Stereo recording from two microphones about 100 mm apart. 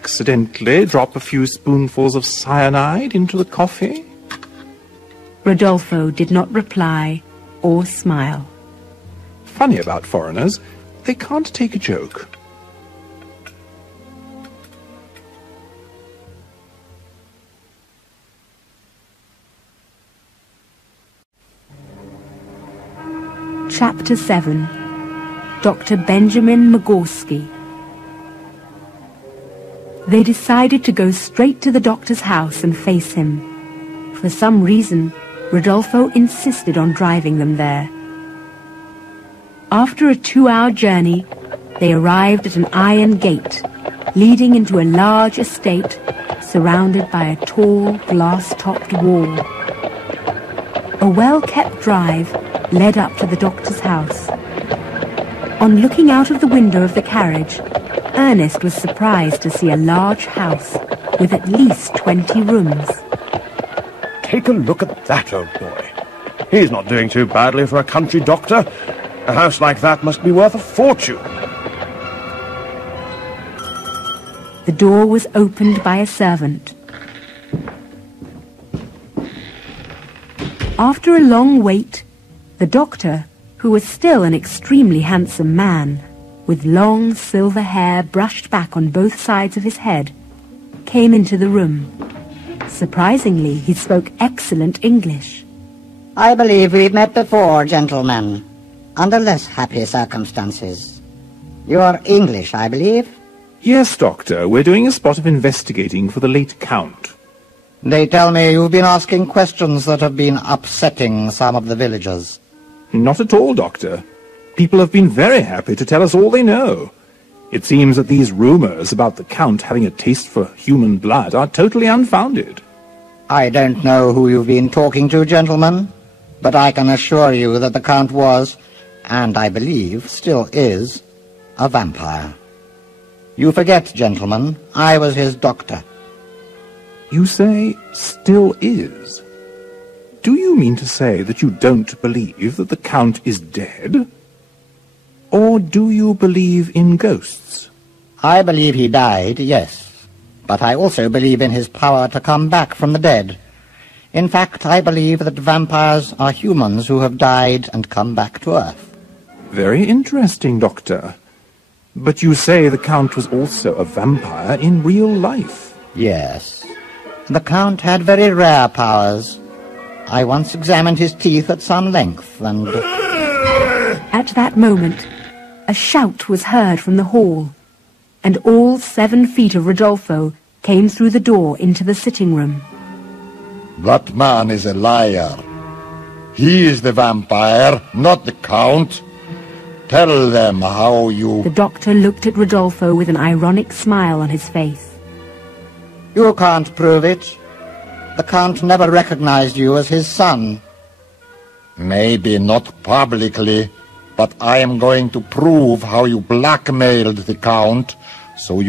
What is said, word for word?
accidentally drop a few spoonfuls of cyanide into the coffee? Rodolfo did not reply or smile. Funny about foreigners. They can't take a joke. Chapter seven. Doctor Benjamin Magorski. They decided to go straight to the doctor's house and face him. For some reason, Rodolfo insisted on driving them there. After a two-hour journey, they arrived at an iron gate leading into a large estate surrounded by a tall, glass-topped wall. A well-kept drive led up to the doctor's house. On looking out of the window of the carriage, Ernest was surprised to see a large house with at least twenty rooms. Take a look at that, old boy. He's not doing too badly for a country doctor. A house like that must be worth a fortune. The door was opened by a servant. After a long wait, the doctor, who was still an extremely handsome man, with long silver hair brushed back on both sides of his head, came into the room. Surprisingly, he spoke excellent English. I believe we've met before, gentlemen, under less happy circumstances. You're English, I believe? Yes, Doctor. We're doing a spot of investigating for the late Count. They tell me you've been asking questions that have been upsetting some of the villagers. Not at all, Doctor. People have been very happy to tell us all they know. It seems that these rumors about the Count having a taste for human blood are totally unfounded. I don't know who you've been talking to, gentlemen, but I can assure you that the Count was, and I believe still is, a vampire. You forget, gentlemen, I was his doctor. You say, still is? Do you mean to say that you don't believe that the Count is dead? Or do you believe in ghosts? I believe he died, yes. But I also believe in his power to come back from the dead. In fact, I believe that vampires are humans who have died and come back to Earth. Very interesting, Doctor. But you say the Count was also a vampire in real life. Yes. The Count had very rare powers. I once examined his teeth at some length, and... At that moment, a shout was heard from the hall, and all seven feet of Rodolfo came through the door into the sitting room. That man is a liar. He is the vampire, not the Count. Tell them how you... The doctor looked at Rodolfo with an ironic smile on his face. You can't prove it. The Count never recognized you as his son. Maybe not publicly, but I am going to prove how you blackmailed the Count, so you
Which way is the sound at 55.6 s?
20° left (ahead or behind).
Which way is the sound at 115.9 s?
25° left (ahead or behind).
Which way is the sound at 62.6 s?
55° left (ahead or behind).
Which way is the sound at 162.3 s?
20° left (ahead or behind).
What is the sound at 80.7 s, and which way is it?
Speech, 25° left (ahead or behind).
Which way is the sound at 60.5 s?
55° left (ahead or behind).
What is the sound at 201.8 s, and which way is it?
Speech, 20° left (ahead or behind).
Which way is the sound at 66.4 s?
30° left (ahead or behind).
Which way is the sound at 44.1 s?
25° left (ahead or behind).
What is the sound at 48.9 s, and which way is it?
Speech, 45° left (ahead or behind).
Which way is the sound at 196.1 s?
25° left (ahead or behind).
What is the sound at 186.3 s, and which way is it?
Speech, 20° left (ahead or behind).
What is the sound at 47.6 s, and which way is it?
Speech, 50° left (ahead or behind).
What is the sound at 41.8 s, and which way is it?
A woman's voice, 20° left (ahead or behind).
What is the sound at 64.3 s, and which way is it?
Speech, 20° left (ahead or behind).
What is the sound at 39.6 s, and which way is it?
Speech, 15° left (ahead or behind).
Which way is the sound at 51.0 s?
25° left (ahead or behind).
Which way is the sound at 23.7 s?
25° left (ahead or behind).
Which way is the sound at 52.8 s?
25° left (ahead or behind).